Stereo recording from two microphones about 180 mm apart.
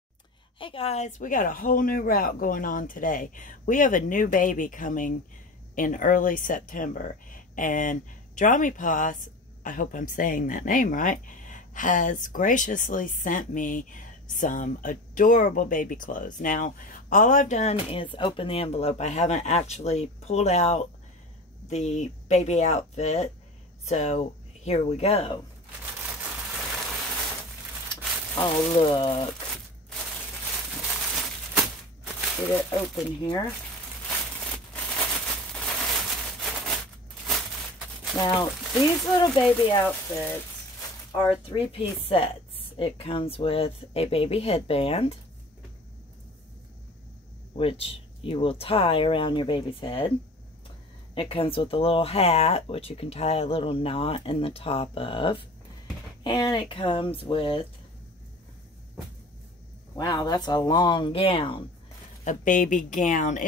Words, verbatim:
Hey guys, we got a whole new route going on today. We have a new baby coming in early September, and Dromipas, I hope I'm saying that name right, has graciously sent me some adorable baby clothes. Now, all I've done is open the envelope. I haven't actually pulled out the baby outfit, so here we go. Oh, look. Get it open here. Now, these little baby outfits are three-piece sets. It comes with a baby headband, which you will tie around your baby's head. It comes with a little hat, which you can tie a little knot in the top of. And it comes with, wow, that's a long gown. A baby gown.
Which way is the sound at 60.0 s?
20° left (ahead or behind).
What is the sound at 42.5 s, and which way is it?
Speech, 30° left (ahead or behind).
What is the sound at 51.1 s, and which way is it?
Speech, 30° left (ahead or behind).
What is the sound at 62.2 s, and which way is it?
Speech, 45° left (ahead or behind).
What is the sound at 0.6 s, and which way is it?
Speech, 30° left (ahead or behind).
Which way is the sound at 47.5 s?
30° left (ahead or behind).